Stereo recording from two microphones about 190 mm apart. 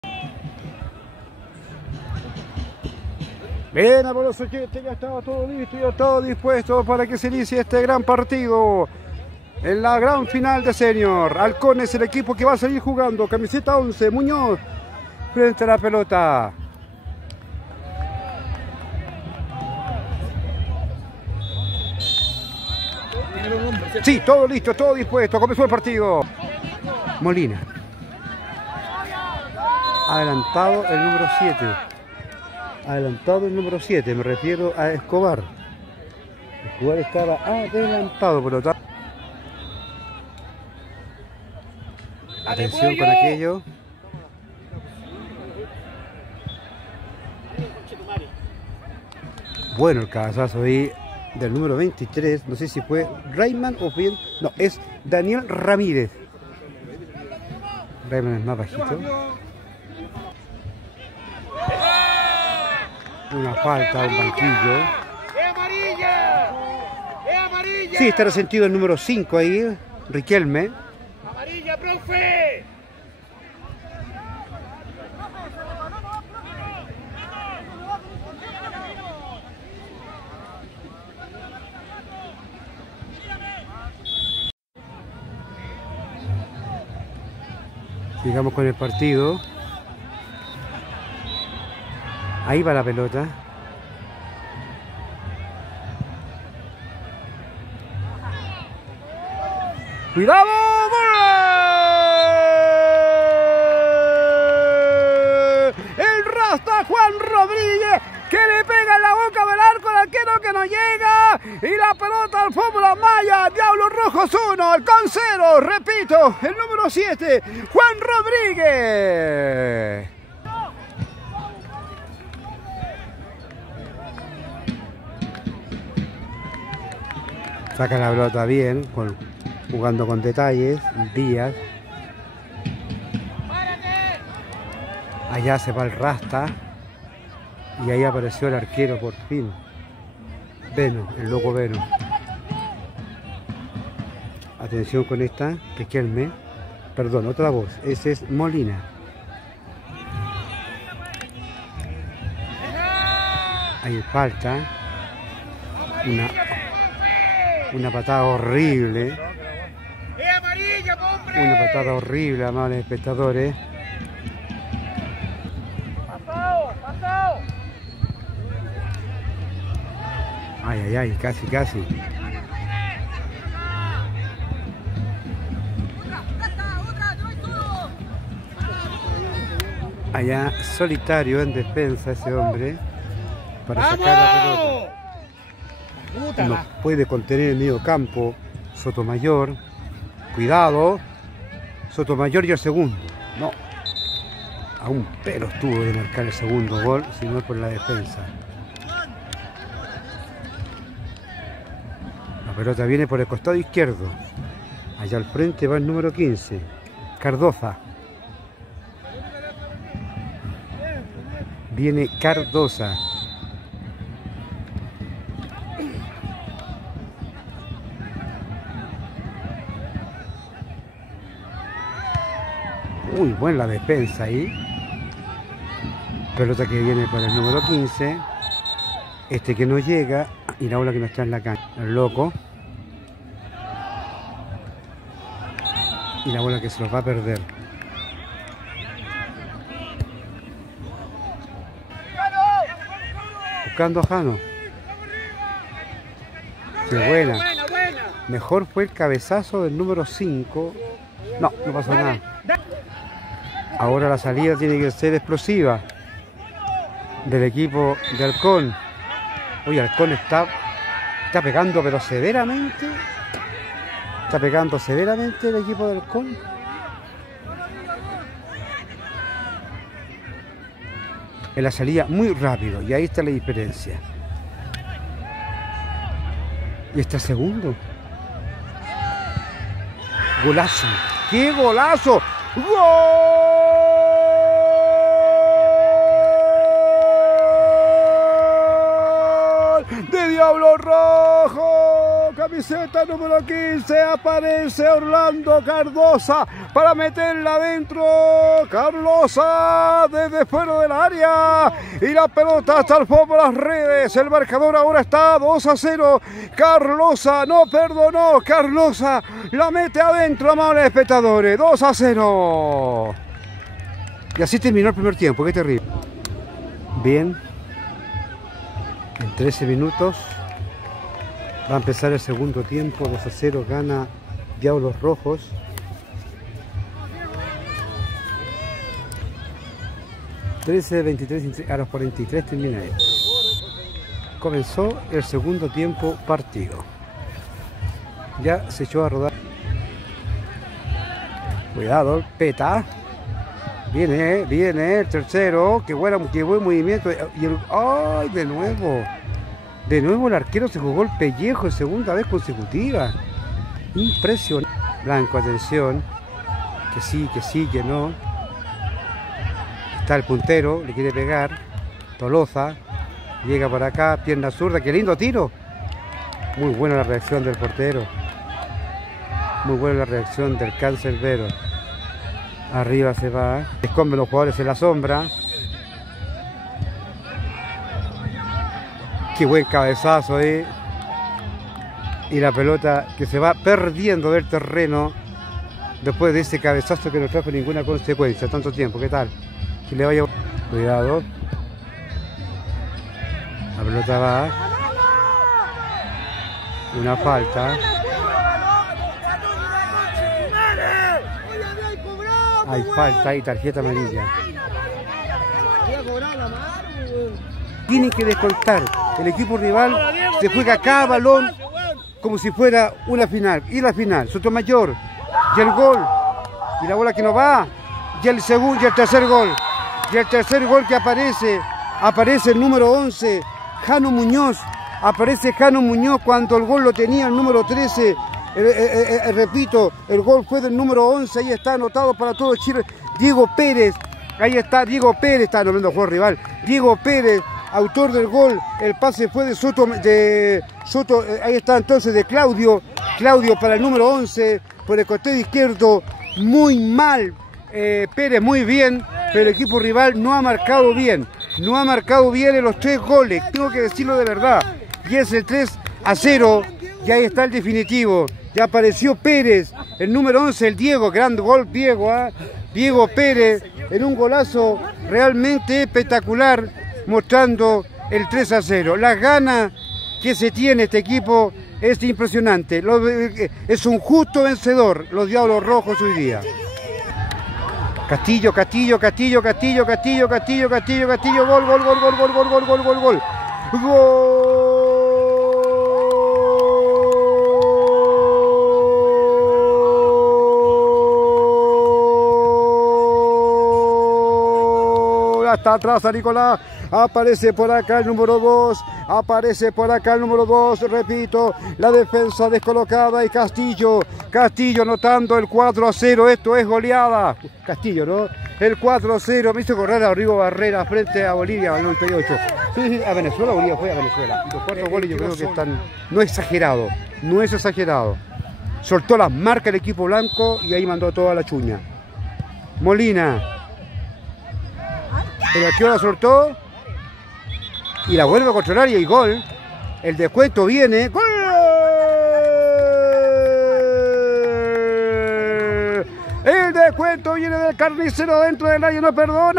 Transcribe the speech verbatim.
Bien, Amoroso Oyente, ya estaba todo listo, ya todo dispuesto para que se inicie este gran partido. En la gran final de senior, Halcones, el equipo que va a salir jugando, camiseta once, Muñoz, frente a la pelota. Sí, todo listo, todo dispuesto, comenzó el partido. Molina. Adelantado el número siete. Adelantado el número siete, me refiero a Escobar. Escobar estaba adelantado, por lo tanto. Atención con aquello. Bueno, el cabezazo ahí del número veintitrés, no sé si fue Rayman o bien, no, es Daniel Ramírez. Rayman es más bajito. Una falta, un banquillo. Sí, está resentido el número cinco ahí, Riquelme. ¡Amarilla, profe! Sigamos con el partido. Ahí va la pelota. ¡Cuidado! El Rasta Juan Rodríguez, que le pega en la boca del arco al arquero que no llega. Y la pelota al fondo de la malla. Diablos Rojos uno, Halcón cero. Repito, el número siete, Juan Rodríguez. Saca la pelota bien, con, jugando con detalles. Díaz. Allá se va el Rasta. Y ahí apareció el arquero por fin. Veno, el loco Veno. Atención con esta, Riquelme. Perdón, otra voz. Ese es Molina. Ahí falta. Una, una patada horrible. Una patada horrible, amables espectadores. Ay, ay, ay, casi, casi. Allá solitario en defensa ese hombre para sacar la pelota. No puede contener el medio campo Sotomayor. Cuidado. Sotomayor y el segundo. No. A un pelo estuvo de marcar el segundo gol, si no por la defensa. La pelota viene por el costado izquierdo. Allá al frente va el número quince, Cardoza. Viene Cardoza. Muy buena la defensa ahí. Pelota que viene para el número quince. Este que no llega. Y la ola que no está en la cancha. El loco. Y la bola que se los va a perder. Buscando a Jano. Qué buena. Mejor fue el cabezazo del número cinco. No, no pasó nada. Ahora la salida tiene que ser explosiva del equipo de Halcón. Oye, Halcón está, está pegando pero severamente. Está pegando severamente el equipo de Halcón. En la salida muy rápido, y ahí está la diferencia. Y está segundo. Golazo. ¡Qué golazo! ¡Gol! De Diablo Rojo, camiseta número quince, aparece Orlando Cardosa para meterla adentro. Cardosa desde fuera del área y la pelota hasta el fondo de las redes. El marcador ahora está dos a cero. Cardosa no perdonó, Cardosa la mete adentro, amables espectadores. dos a cero. Y así terminó el primer tiempo, qué terrible. Bien. En trece minutos va a empezar el segundo tiempo. Dos a cero gana Diablos Rojos. trece, veintitrés, a los cuarenta y tres termina esto. Comenzó el segundo tiempo partido. Ya se echó a rodar. Cuidado, peta. Viene, viene el tercero. Qué bueno, qué buen movimiento. Y el, ¡ay! De nuevo. De nuevo el arquero se jugó el pellejo, segunda vez consecutiva. Impresionante. Blanco, atención. Que sí, que sí, que no. Está el puntero, le quiere pegar. Toloza. Llega por acá, pierna zurda. ¡Qué lindo tiro! Muy buena la reacción del portero. Muy buena la reacción del cancerbero. Arriba se va. Esconden los jugadores en la sombra. Qué buen cabezazo ahí. Y la pelota que se va perdiendo del terreno después de ese cabezazo que no trajo ninguna consecuencia. Tanto tiempo, ¿qué tal? Que le vaya. Cuidado. La pelota va. Una falta. Hay falta y tarjeta amarilla. Tienen que descontar. El equipo rival se juega cada balón como si fuera una final. Y la final, Sotomayor. Y el gol. Y la bola que no va. Y el segundo y el tercer gol. Y el tercer gol que aparece. Aparece el número once. Jano Muñoz. Aparece Jano Muñoz cuando el gol lo tenía el número trece. Eh, eh, eh, repito, el gol fue del número once, ahí está anotado para todo Chile, Diego Pérez, ahí está Diego Pérez, está nombrando jugador rival, Diego Pérez, autor del gol, el pase fue de Soto, de Soto, eh, ahí está entonces de Claudio, Claudio para el número once, por el costado izquierdo, muy mal, eh, Pérez muy bien, pero el equipo rival no ha marcado bien, no ha marcado bien en los tres goles, tengo que decirlo de verdad, y es el tres a cero, y ahí está el definitivo. Ya apareció Pérez, el número once, el Diego, gran gol Diego, ¿eh? Diego Pérez, en un golazo realmente espectacular, mostrando el tres a cero. Las ganas que se tiene este equipo es impresionante. Es un justo vencedor, los Diablos Rojos hoy día. Castillo, Castillo, Castillo, Castillo, Castillo, Castillo, Castillo, Castillo, gol, gol, gol, gol, gol, gol, gol, gol, gol, gol. ¡Gol! Está atrás a Nicolás, aparece por acá el número dos, aparece por acá el número dos, repito, la defensa descolocada y Castillo, Castillo anotando el cuatro a cero, esto es goleada, Castillo, ¿no? El cuatro a cero, me hizo correr a Rodrigo Barrera frente a Bolivia al noventa y ocho, sí, sí, a Venezuela, Bolivia fue a Venezuela, los cuatro goles yo creo que están, no es exagerado, no es exagerado, soltó las marcas el equipo blanco y ahí mandó toda la chuña. Molina. Pero aquí la soltó y la vuelve a controlar y hay gol. El descuento viene. ¡Gol! El descuento viene del Carnicero dentro del área, no perdona.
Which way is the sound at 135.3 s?
Centre (ahead or behind).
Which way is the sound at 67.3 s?
65° right (ahead or behind).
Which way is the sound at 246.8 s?
60° right (ahead or behind).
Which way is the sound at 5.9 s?
15° left (ahead or behind).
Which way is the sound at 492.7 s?
5° left (ahead or behind).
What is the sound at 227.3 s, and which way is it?
Speech, 20° right (ahead or behind).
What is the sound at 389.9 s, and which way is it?
Speech, centre (ahead or behind).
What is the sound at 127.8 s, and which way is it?
Speech, centre (ahead or behind).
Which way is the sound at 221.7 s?
65° right (ahead or behind).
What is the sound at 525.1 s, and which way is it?
Music, 70° left (ahead or behind).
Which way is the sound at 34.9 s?
20° left (ahead or behind).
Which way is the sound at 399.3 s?
60° left (ahead or behind).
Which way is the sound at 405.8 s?
65° left (ahead or behind).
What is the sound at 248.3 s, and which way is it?
Speech, centre (ahead or behind).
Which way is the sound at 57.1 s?
50° right (ahead or behind).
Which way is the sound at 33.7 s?
5° left (ahead or behind).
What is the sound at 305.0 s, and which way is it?
Speech, centre (ahead or behind).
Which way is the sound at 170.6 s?
Centre (ahead or behind).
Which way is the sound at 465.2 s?
5° left (ahead or behind).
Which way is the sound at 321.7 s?
5° left (ahead or behind).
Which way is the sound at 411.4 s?
55° right (ahead or behind).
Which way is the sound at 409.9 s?
60° right (ahead or behind).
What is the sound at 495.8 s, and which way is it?
Speech, 10° left (ahead or behind).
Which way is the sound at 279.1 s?
60° left (ahead or behind).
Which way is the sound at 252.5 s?
65° right (ahead or behind).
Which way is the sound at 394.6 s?
60° left (ahead or behind).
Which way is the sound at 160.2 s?
65° right (ahead or behind).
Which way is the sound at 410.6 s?
Centre (ahead or behind).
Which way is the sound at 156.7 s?
65° right (ahead or behind).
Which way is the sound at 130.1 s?
15° left (ahead or behind).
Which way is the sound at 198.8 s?
60° left (ahead or behind).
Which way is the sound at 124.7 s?
65° right (ahead or behind).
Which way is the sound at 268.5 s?
60° left (ahead or behind).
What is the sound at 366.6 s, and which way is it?
Speech, 10° right (ahead or behind).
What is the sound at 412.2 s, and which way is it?
Speech, 10° left (ahead or behind).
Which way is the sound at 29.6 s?
20° right (ahead or behind).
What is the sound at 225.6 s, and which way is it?
Run, 55° right (ahead or behind).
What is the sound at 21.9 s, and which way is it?
Music, centre (ahead or behind).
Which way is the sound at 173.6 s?
10° right (ahead or behind).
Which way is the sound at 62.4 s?
65° right (ahead or behind).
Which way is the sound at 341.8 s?
Centre (ahead or behind).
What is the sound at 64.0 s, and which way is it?
Run, 65° right (ahead or behind).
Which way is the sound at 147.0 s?
15° left (ahead or behind).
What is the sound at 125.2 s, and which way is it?
Music, 65° right (ahead or behind).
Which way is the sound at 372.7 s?
10° left (ahead or behind).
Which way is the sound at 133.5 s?
65° right (ahead or behind).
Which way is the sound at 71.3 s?
60° right (ahead or behind).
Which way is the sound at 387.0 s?
10° right (ahead or behind).